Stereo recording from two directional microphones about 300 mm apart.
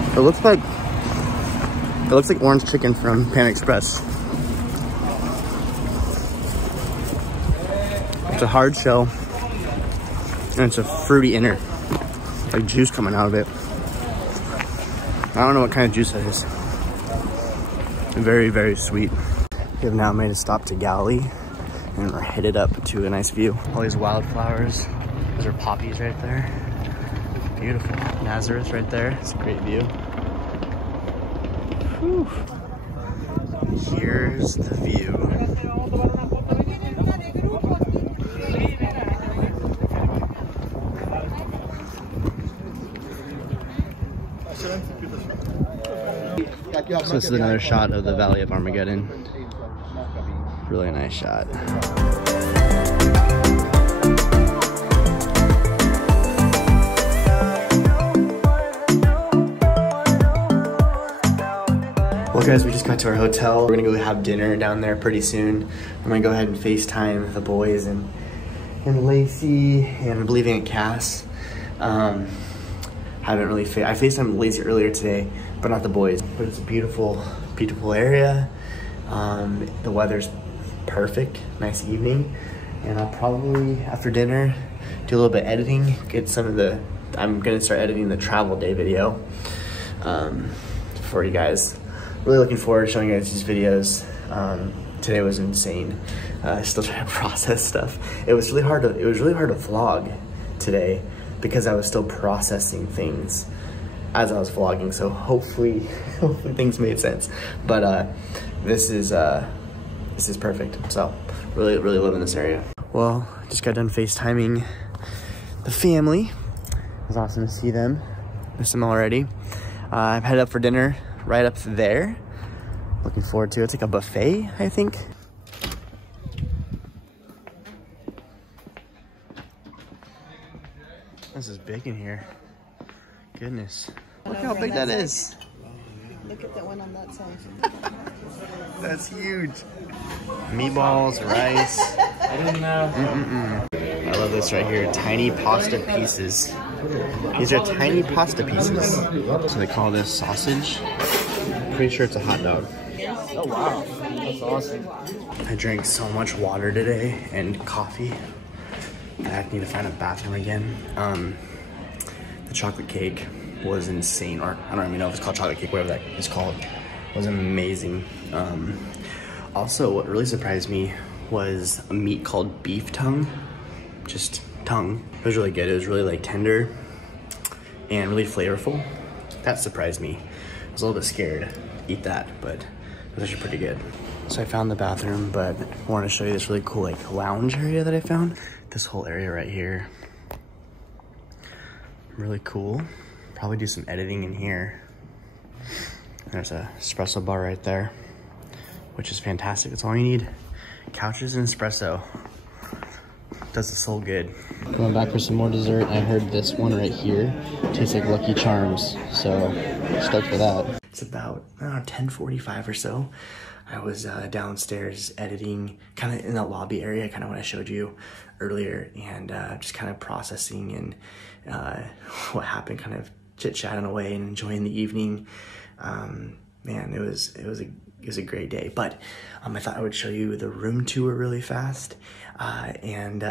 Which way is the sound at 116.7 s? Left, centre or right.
Centre.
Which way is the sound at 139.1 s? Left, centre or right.
Centre.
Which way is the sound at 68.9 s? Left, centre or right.
Centre.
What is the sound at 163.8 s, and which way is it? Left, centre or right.
Speech, centre.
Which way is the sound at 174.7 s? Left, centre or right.
Centre.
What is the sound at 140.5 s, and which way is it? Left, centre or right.
Speech, centre.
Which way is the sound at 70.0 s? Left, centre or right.
Centre.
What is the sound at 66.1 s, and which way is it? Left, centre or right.
Speech, centre.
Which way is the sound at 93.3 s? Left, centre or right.
Centre.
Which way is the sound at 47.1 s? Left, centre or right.
Centre.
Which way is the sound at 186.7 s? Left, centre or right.
Centre.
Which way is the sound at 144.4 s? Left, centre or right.
Centre.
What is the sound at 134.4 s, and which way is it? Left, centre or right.
Speech, centre.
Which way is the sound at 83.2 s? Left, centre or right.
Centre.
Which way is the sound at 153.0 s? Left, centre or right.
Centre.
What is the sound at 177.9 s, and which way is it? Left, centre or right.
Speech, centre.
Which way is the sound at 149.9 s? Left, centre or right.
Centre.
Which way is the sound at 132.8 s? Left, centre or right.
Centre.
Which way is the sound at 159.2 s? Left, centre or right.
Centre.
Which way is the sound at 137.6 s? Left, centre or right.
Centre.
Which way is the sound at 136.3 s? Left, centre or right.
Left.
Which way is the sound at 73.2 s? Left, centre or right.
Centre.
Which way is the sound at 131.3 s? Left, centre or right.
Centre.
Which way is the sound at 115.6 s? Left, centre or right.
Centre.